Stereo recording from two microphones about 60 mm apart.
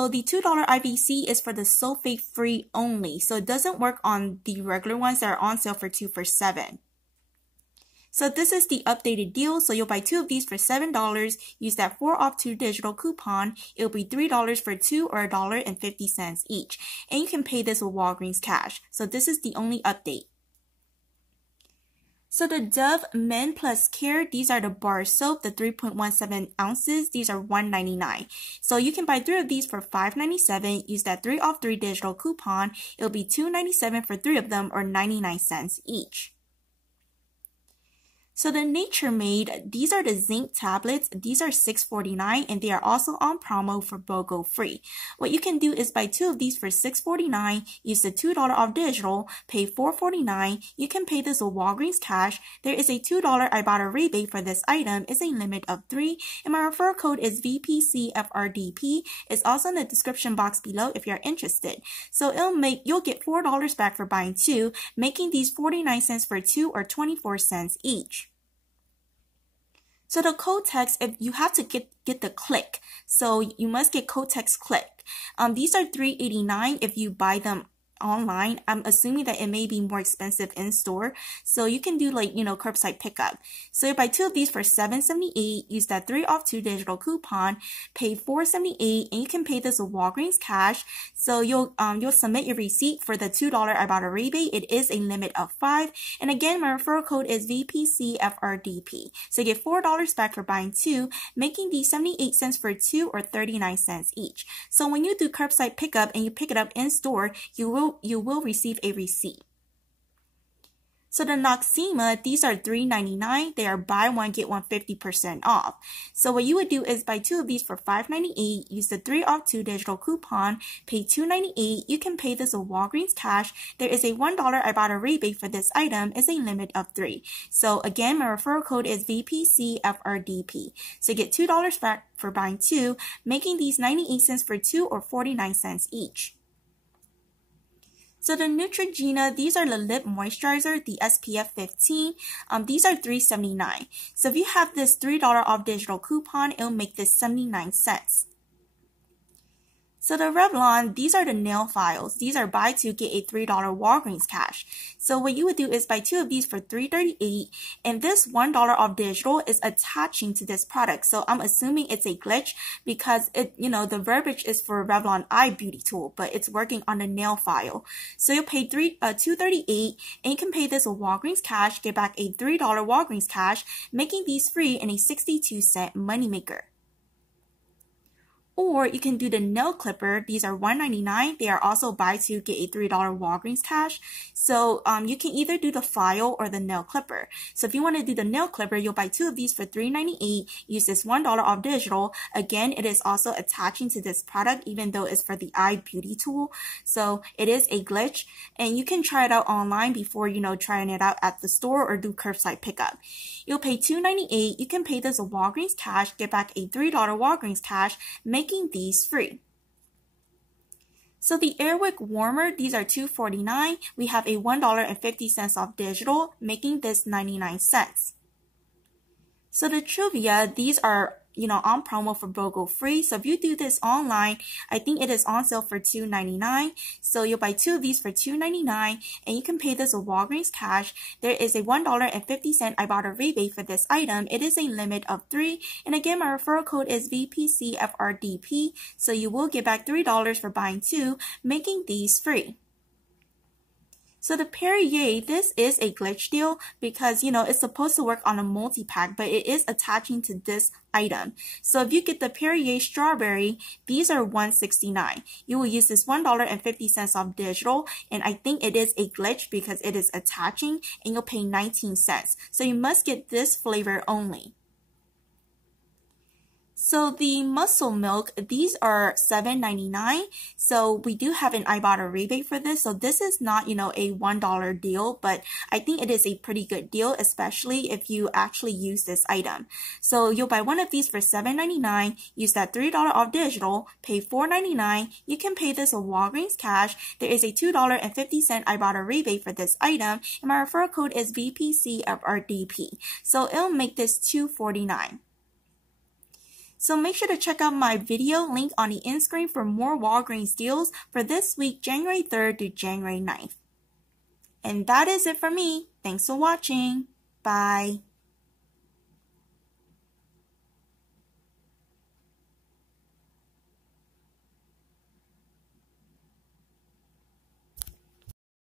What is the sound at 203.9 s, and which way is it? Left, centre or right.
Speech, right.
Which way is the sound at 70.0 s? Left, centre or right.
Centre.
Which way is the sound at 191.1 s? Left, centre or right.
Centre.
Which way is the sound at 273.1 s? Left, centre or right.
Centre.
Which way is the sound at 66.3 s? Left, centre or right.
Centre.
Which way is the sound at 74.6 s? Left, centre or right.
Centre.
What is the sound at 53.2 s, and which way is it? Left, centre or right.
Speech, centre.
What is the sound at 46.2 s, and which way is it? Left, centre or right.
Speech, centre.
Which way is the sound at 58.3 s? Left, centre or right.
Centre.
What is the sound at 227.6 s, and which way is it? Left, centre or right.
Speech, centre.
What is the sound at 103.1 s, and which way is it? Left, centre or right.
Speech, right.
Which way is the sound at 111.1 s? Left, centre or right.
Centre.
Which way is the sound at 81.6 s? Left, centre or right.
Centre.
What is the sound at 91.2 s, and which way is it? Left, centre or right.
Speech, centre.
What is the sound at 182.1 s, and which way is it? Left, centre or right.
A woman's voice, centre.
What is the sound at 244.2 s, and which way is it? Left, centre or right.
Speech, centre.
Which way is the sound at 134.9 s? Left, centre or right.
Centre.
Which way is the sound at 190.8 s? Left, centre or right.
Centre.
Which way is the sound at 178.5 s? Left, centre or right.
Centre.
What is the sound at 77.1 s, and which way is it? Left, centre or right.
Speech, right.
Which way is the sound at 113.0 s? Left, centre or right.
Right.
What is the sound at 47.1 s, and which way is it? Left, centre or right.
Speech, right.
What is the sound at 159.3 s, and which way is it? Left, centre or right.
A woman's voice, centre.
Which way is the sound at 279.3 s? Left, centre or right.
Right.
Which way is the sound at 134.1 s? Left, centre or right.
Centre.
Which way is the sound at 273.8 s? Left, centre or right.
Right.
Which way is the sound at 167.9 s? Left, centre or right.
Centre.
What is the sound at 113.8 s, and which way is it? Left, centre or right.
A woman's voice, centre.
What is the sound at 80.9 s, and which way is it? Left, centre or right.
Speech, right.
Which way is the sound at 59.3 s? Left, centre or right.
Right.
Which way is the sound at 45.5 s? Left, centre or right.
Centre.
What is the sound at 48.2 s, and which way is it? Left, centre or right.
Speech, centre.